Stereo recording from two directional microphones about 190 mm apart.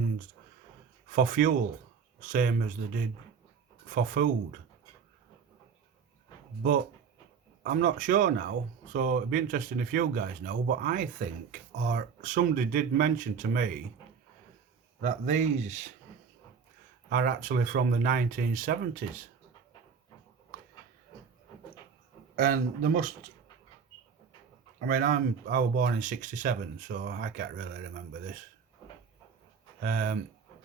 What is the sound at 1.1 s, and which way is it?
Speech, 45° right (ahead or behind).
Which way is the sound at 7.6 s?
45° right (ahead or behind).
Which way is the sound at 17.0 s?
50° right (ahead or behind).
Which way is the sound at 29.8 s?
45° right (ahead or behind).